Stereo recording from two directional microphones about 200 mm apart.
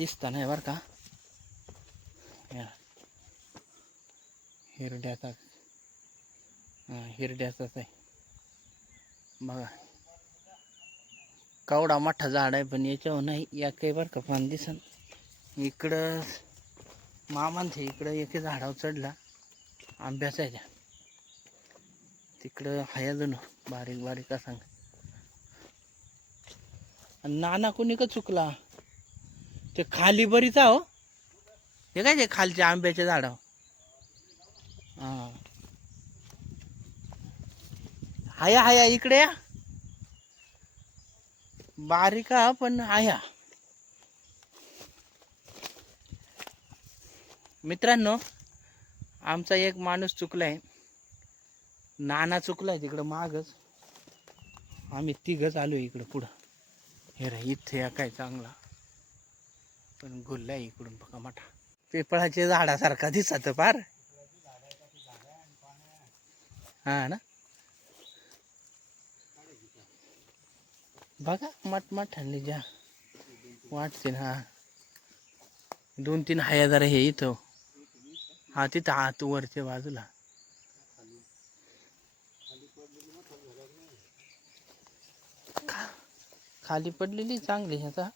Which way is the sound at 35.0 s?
20° right (ahead or behind).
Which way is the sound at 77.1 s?
5° left (ahead or behind).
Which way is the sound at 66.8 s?
20° right (ahead or behind).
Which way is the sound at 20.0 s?
15° right (ahead or behind).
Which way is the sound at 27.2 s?
35° right (ahead or behind).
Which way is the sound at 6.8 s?
25° right (ahead or behind).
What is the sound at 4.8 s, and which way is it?
Cricket, 30° right (ahead or behind).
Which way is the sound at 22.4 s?
15° right (ahead or behind).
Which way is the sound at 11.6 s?
20° right (ahead or behind).